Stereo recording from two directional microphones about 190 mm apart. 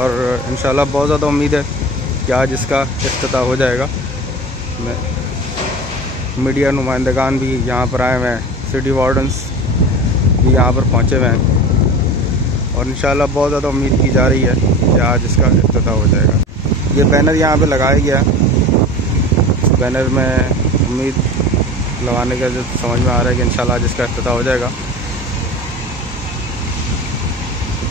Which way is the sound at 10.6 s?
5° right (ahead or behind).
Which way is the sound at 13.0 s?
5° right (ahead or behind).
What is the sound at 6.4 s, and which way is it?
Speech, 10° right (ahead or behind).